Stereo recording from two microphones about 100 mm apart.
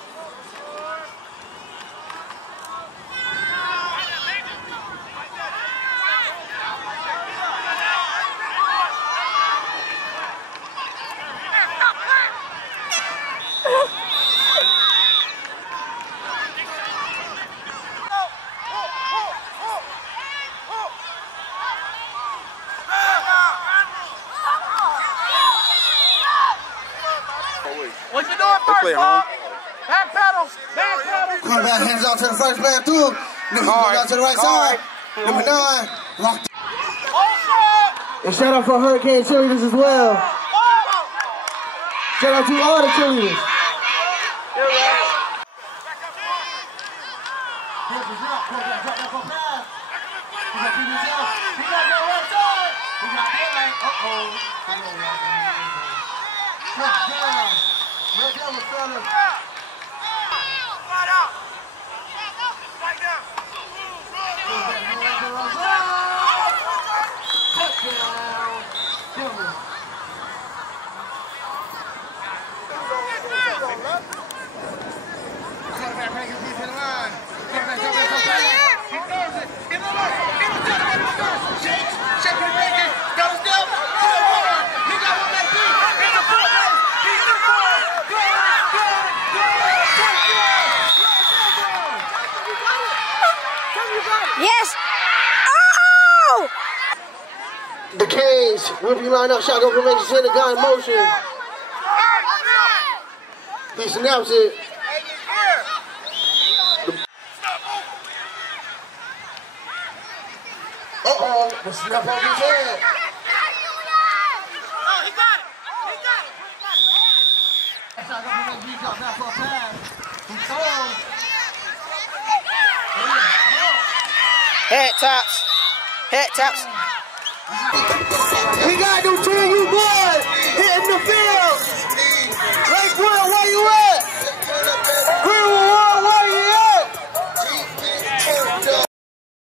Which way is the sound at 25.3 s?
20° left (ahead or behind).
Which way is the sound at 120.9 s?
35° left (ahead or behind).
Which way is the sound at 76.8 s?
5° left (ahead or behind).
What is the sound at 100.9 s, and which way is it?
Speech, 35° right (ahead or behind).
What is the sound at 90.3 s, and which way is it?
Basketball bounce, 30° left (ahead or behind).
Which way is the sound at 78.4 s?
35° left (ahead or behind).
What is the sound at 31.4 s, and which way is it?
Speech, 35° left (ahead or behind).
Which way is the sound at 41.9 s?
15° right (ahead or behind).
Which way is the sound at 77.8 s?
40° left (ahead or behind).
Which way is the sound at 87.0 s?
25° right (ahead or behind).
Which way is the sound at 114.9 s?
35° right (ahead or behind).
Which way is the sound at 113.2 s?
35° right (ahead or behind).